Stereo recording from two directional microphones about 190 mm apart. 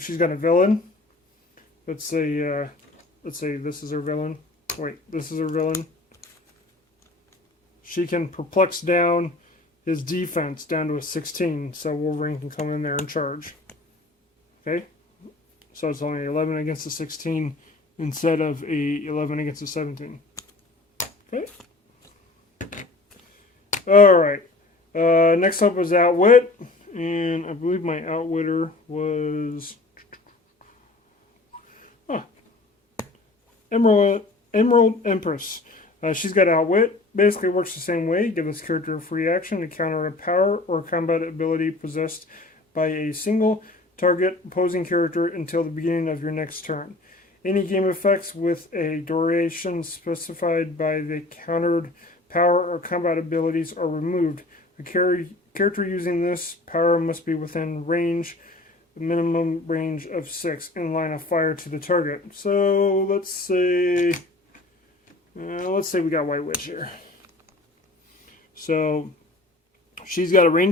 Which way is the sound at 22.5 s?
40° left (ahead or behind).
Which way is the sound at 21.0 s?
40° left (ahead or behind).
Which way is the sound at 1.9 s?
45° left (ahead or behind).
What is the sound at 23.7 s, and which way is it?
Speech, 40° left (ahead or behind).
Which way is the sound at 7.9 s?
45° left (ahead or behind).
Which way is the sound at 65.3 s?
45° left (ahead or behind).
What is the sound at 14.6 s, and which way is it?
Speech, 40° left (ahead or behind).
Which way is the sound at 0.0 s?
45° left (ahead or behind).